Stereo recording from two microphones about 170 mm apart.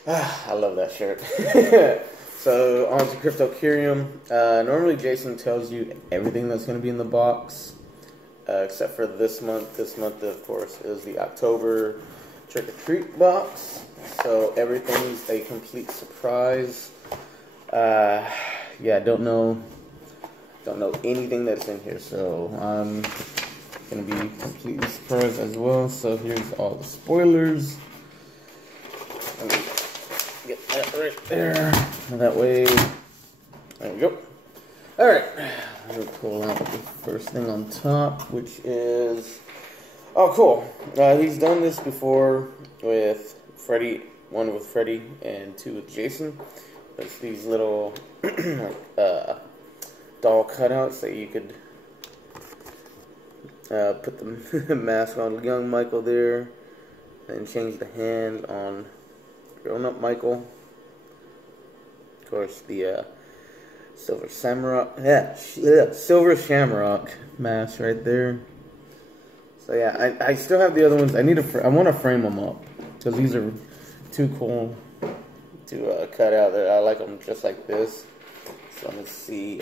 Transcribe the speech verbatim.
Ah, I love that shirt. So, on to Cryptocurium. Uh, normally, Jason tells you everything that's going to be in the box, uh, except for this month. This month, of course, is the October Trick or Treat box. So, everything's a complete surprise. Uh, yeah, don't know, don't know anything that's in here. So, I'm going to be completely surprised as well. So, here's all the spoilers. Let me get that right there. That way, there we go. Alright, I'm going to pull out the first thing on top, which is, oh cool, uh, he's done this before with Freddy, one with Freddy and two with Jason. It's these little uh, doll cutouts that you could uh, put the mask on young Michael there, and change the hand on grown-up Michael. Of course, the uh, Silver Shamrock, yeah, yeah, Silver Shamrock mask right there. So yeah, I, I still have the other ones. I need to, I want to frame them up because these are too cool to uh, cut out. I like them just like this. So let's see.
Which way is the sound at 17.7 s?
5° left (ahead or behind).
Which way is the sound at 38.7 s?
10° right (ahead or behind).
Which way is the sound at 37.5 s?
Centre (ahead or behind).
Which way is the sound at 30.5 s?
5° left (ahead or behind).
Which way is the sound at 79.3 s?
15° left (ahead or behind).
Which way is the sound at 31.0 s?
5° left (ahead or behind).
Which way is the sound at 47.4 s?
5° right (ahead or behind).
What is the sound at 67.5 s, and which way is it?
Speech, centre (ahead or behind).